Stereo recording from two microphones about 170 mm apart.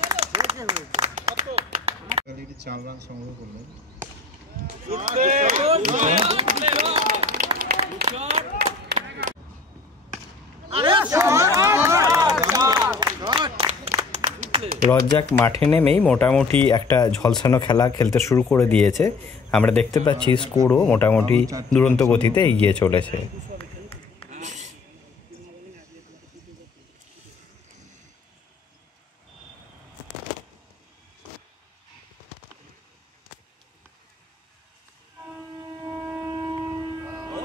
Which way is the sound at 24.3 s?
45° right (ahead or behind).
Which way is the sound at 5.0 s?
50° right (ahead or behind).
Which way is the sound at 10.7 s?
30° right (ahead or behind).